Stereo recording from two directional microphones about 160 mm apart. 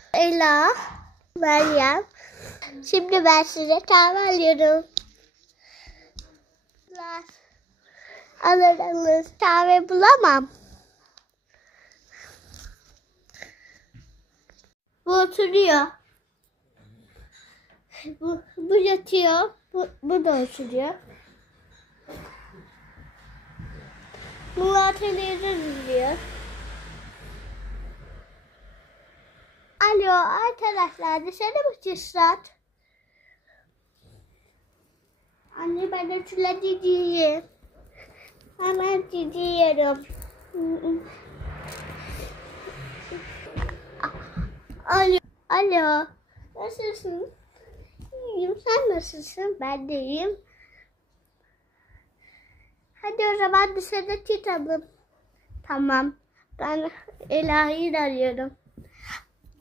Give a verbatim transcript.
Ela, Meryem. Şimdi ben size kahve alıyorum. Alırsanız kahve bulamam. Bu oturuyor. Bu, bu yatıyor. Bu, bu da oturuyor. Bunlar televizyon izliyor. Alo arkadaşlar, dışarı mı çıksak? Anne ben ötüle ciciyim. Hemen cici yiyorum. Alo. Alo. Nasılsın? İyiyim. Sen nasılsın? Ben de iyiyim. Hadi o zaman dışarıda çıkalım. Tamam. Ben Ela'yı arıyorum.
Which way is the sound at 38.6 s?
30° left (ahead or behind).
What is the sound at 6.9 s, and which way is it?
Child singing, 5° left (ahead or behind).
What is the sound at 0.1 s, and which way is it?
Babbling, 5° left (ahead or behind).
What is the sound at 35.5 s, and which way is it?
A child's voice, 25° left (ahead or behind).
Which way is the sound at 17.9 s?
35° left (ahead or behind).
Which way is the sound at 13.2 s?
5° right (ahead or behind).